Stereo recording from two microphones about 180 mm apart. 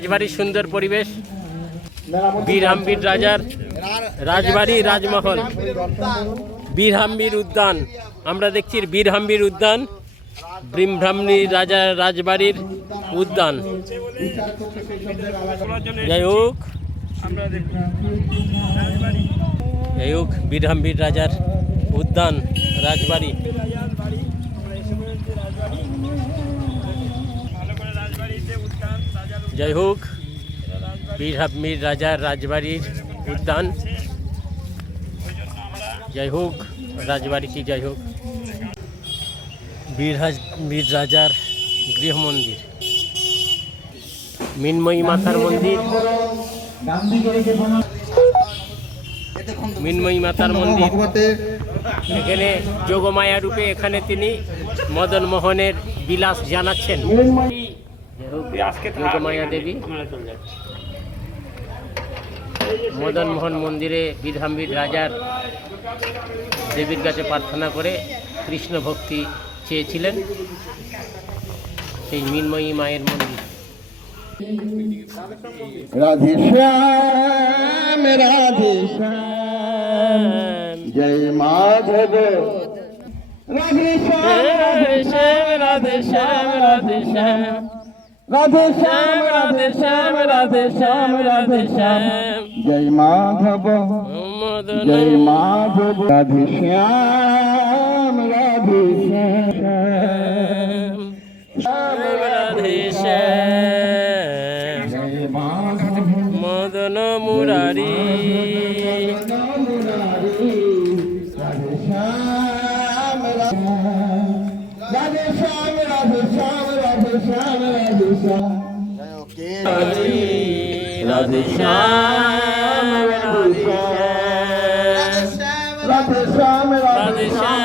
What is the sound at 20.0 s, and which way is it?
Speech, 5° right (ahead or behind).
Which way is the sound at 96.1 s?
55° left (ahead or behind).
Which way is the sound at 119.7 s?
Centre (ahead or behind).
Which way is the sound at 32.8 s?
40° right (ahead or behind).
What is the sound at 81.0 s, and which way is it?
A man's voice, 20° left (ahead or behind).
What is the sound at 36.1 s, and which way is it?
A man's voice, centre (ahead or behind).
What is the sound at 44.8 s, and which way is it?
A man's voice, 10° left (ahead or behind).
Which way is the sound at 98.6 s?
45° left (ahead or behind).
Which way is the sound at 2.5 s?
5° right (ahead or behind).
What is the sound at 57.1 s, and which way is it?
A man's voice, 35° left (ahead or behind).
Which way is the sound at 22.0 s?
Centre (ahead or behind).